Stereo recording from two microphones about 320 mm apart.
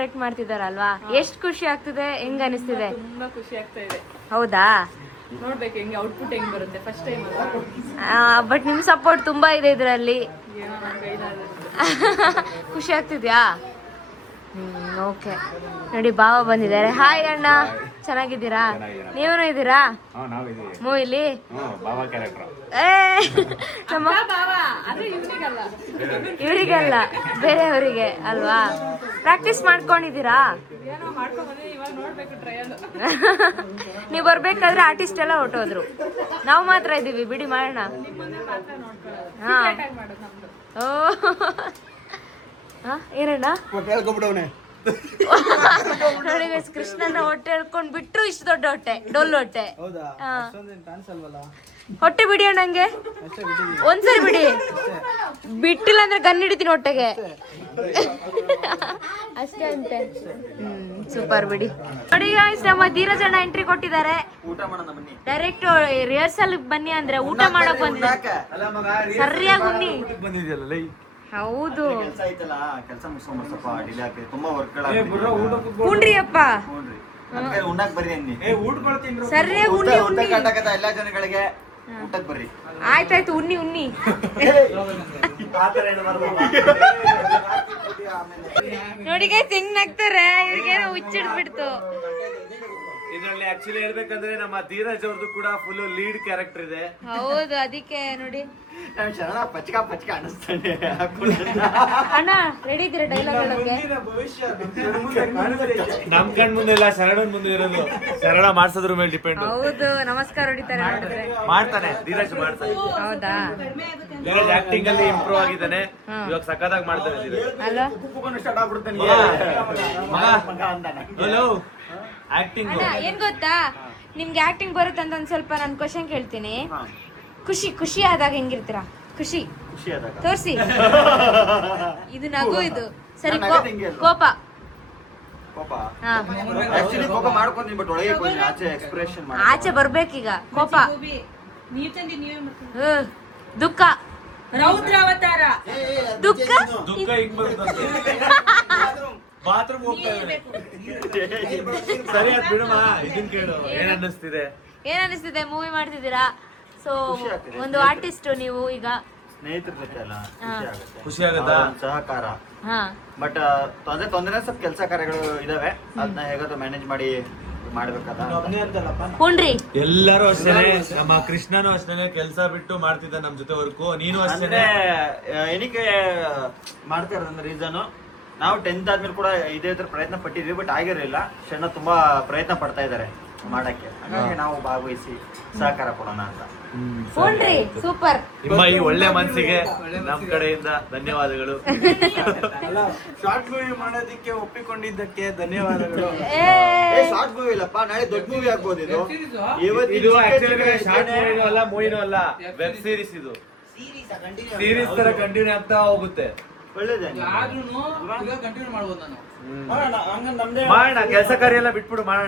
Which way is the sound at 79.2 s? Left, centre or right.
Centre.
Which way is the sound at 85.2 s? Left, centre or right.
Centre.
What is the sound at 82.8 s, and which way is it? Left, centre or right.
A woman's voice, centre.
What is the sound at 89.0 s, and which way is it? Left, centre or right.
A woman's voice, centre.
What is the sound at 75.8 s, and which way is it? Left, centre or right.
A woman's voice, centre.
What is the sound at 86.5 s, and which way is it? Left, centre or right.
Chuckle, centre.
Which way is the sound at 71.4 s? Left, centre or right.
Centre.